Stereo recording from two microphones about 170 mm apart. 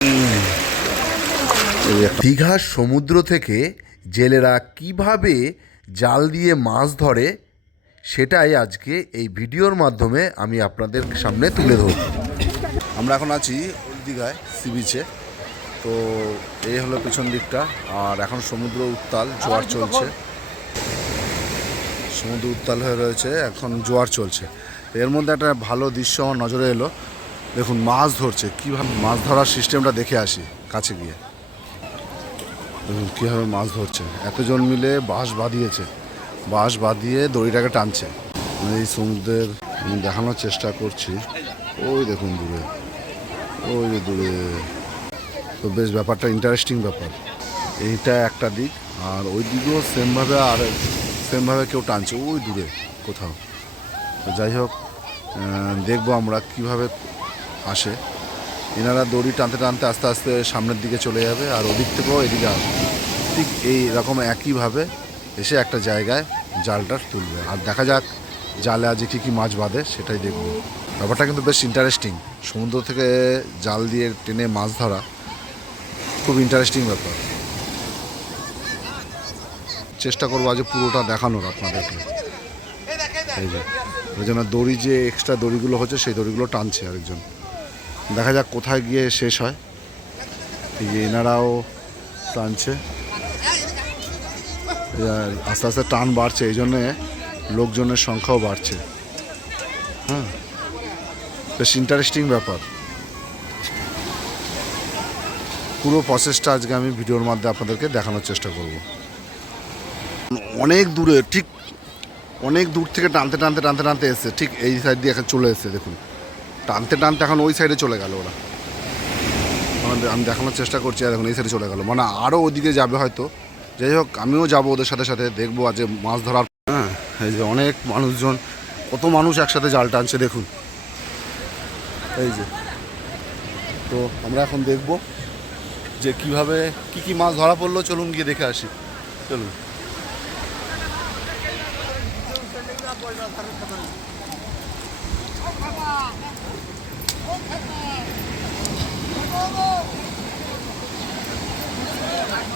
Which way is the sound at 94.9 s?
10° left (ahead or behind).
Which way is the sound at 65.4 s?
5° left (ahead or behind).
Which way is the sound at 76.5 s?
Centre (ahead or behind).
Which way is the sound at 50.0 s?
Centre (ahead or behind).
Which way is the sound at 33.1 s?
Centre (ahead or behind).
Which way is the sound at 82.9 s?
Centre (ahead or behind).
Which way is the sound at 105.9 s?
Centre (ahead or behind).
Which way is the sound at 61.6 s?
60° left (ahead or behind).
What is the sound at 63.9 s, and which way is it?
Speech, centre (ahead or behind).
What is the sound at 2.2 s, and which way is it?
Speech, 55° left (ahead or behind).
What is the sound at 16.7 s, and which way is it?
A man's voice, 10° left (ahead or behind).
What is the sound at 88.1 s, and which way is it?
Speech, 5° left (ahead or behind).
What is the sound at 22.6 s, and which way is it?
Speech, 5° left (ahead or behind).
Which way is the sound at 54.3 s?
10° left (ahead or behind).